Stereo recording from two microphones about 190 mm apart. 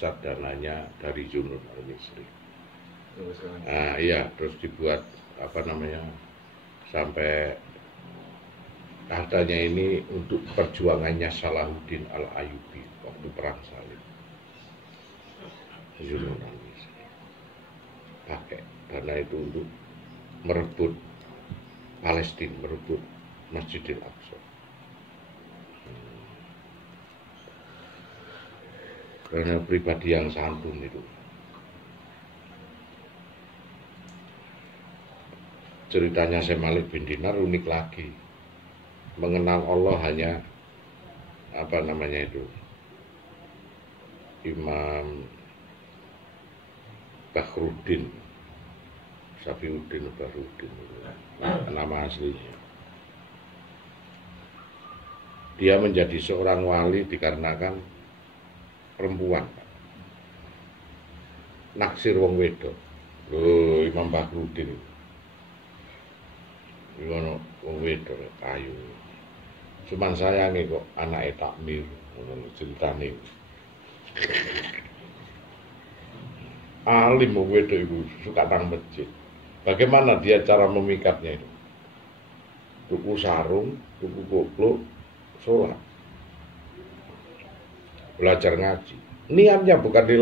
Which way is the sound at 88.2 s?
45° right (ahead or behind).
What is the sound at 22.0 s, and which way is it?
Speech, 45° right (ahead or behind).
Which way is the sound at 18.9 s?
50° right (ahead or behind).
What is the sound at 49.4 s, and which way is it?
Speech, 45° right (ahead or behind).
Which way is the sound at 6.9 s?
45° right (ahead or behind).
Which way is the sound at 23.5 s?
45° right (ahead or behind).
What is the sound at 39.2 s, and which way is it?
A man's voice, 45° right (ahead or behind).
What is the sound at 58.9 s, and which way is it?
Speech, 50° right (ahead or behind).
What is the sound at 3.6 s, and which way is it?
Speech, 50° right (ahead or behind).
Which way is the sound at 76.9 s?
40° right (ahead or behind).